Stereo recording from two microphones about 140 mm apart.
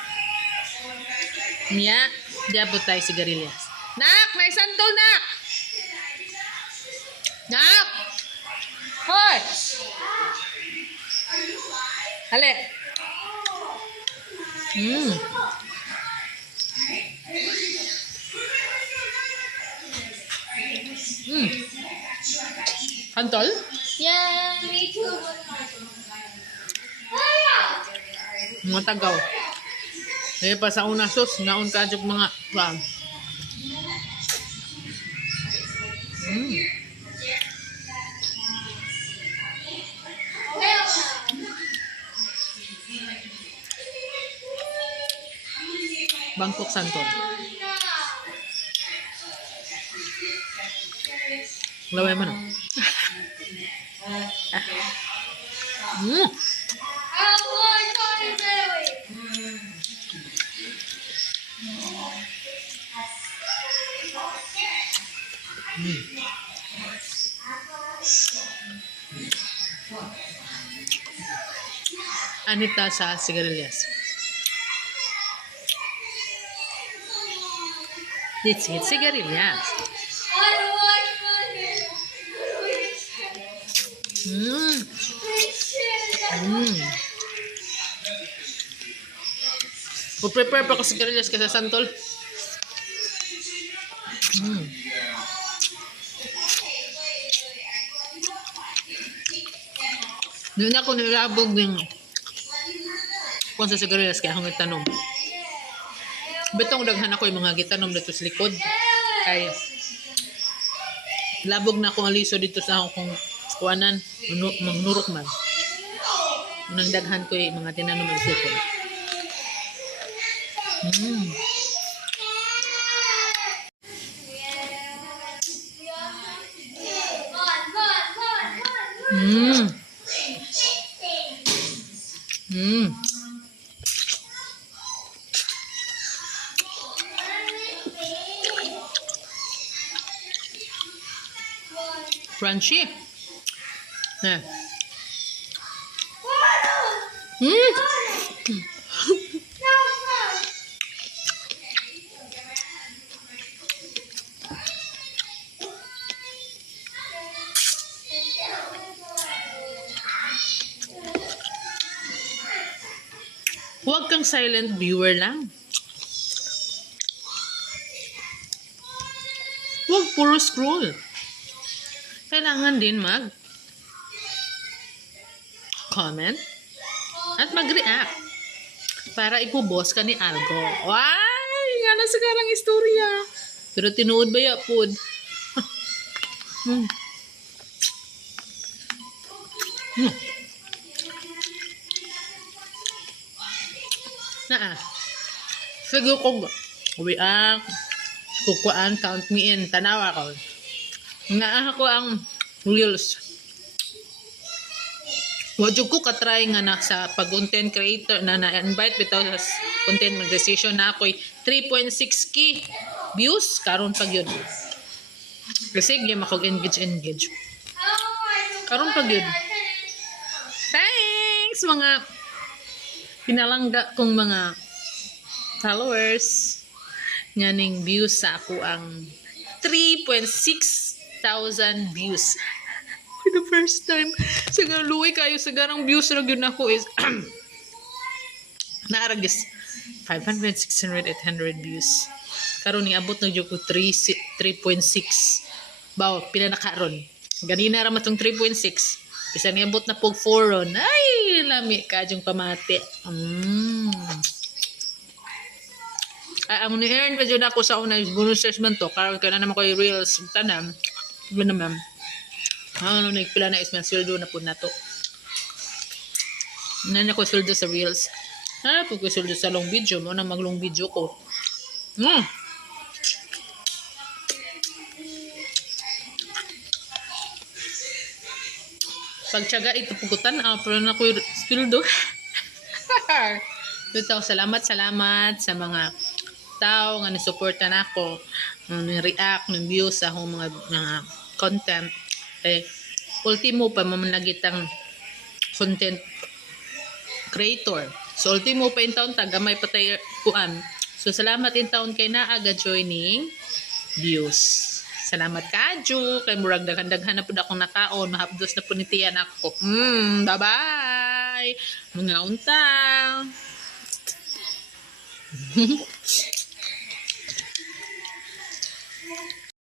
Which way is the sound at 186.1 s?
20° left (ahead or behind).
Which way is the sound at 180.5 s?
20° left (ahead or behind).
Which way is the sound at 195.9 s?
20° left (ahead or behind).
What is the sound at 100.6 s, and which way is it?
Speech, 20° left (ahead or behind).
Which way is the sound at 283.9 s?
20° left (ahead or behind).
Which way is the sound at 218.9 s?
15° left (ahead or behind).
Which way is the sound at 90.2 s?
15° left (ahead or behind).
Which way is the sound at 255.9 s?
20° left (ahead or behind).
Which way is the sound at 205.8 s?
25° left (ahead or behind).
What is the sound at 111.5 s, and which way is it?
Speech, 20° left (ahead or behind).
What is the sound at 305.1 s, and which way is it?
Speech, 20° left (ahead or behind).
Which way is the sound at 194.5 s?
20° left (ahead or behind).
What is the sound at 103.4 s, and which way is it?
Speech, 20° left (ahead or behind).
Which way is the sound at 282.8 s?
15° left (ahead or behind).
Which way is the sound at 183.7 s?
15° left (ahead or behind).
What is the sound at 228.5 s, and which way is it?
A woman's voice, 15° left (ahead or behind).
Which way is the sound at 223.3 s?
20° left (ahead or behind).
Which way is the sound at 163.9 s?
20° left (ahead or behind).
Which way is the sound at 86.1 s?
20° left (ahead or behind).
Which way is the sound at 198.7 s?
20° left (ahead or behind).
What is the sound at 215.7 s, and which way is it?
Speech, 20° left (ahead or behind).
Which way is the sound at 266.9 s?
20° left (ahead or behind).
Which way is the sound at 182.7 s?
15° left (ahead or behind).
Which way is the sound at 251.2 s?
20° left (ahead or behind).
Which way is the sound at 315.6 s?
20° left (ahead or behind).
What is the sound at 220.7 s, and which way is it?
Female singing, 15° left (ahead or behind).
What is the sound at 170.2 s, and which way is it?
A woman's voice, 20° left (ahead or behind).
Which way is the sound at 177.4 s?
20° left (ahead or behind).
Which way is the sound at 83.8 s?
25° left (ahead or behind).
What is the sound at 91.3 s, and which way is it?
Speech, 20° left (ahead or behind).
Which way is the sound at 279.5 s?
15° left (ahead or behind).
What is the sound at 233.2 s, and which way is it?
A woman's voice, 10° left (ahead or behind).